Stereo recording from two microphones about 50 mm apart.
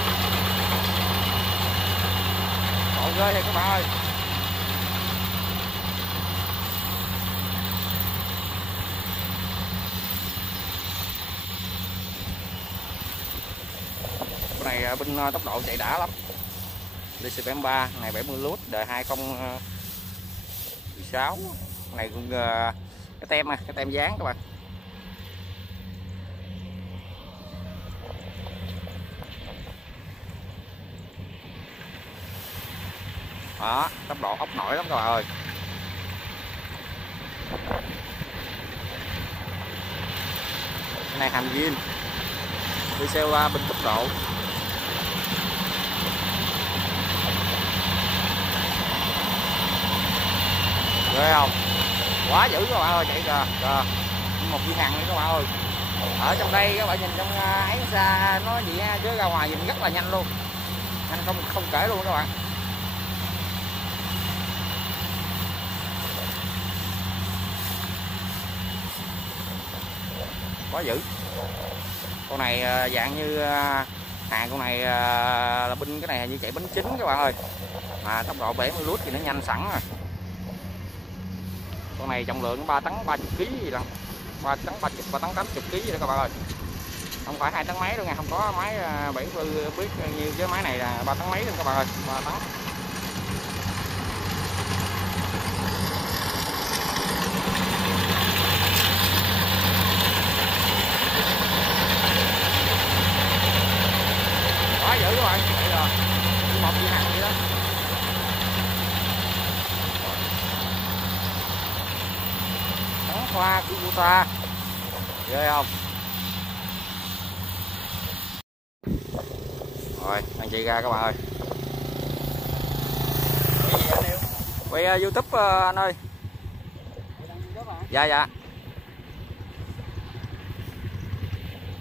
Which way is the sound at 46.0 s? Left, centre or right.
Right.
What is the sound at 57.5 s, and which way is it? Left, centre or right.
Music, left.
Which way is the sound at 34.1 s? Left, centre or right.
Centre.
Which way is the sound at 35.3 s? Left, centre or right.
Centre.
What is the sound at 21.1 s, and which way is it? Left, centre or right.
Speech, left.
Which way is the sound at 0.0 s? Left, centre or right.
Centre.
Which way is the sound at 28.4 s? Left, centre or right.
Right.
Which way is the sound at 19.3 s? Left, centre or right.
Left.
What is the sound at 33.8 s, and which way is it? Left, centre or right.
Speech, centre.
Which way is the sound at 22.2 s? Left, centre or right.
Left.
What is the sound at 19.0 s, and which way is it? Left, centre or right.
Speech, centre.